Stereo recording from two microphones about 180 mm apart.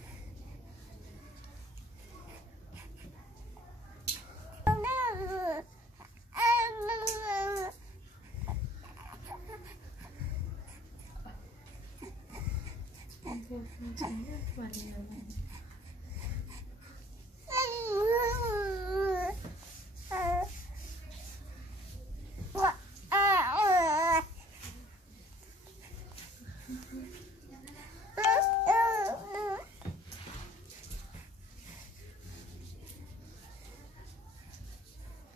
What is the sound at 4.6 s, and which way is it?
Babbling, 10° right (ahead or behind).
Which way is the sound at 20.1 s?
10° right (ahead or behind).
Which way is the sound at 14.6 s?
45° left (ahead or behind).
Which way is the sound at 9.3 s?
15° right (ahead or behind).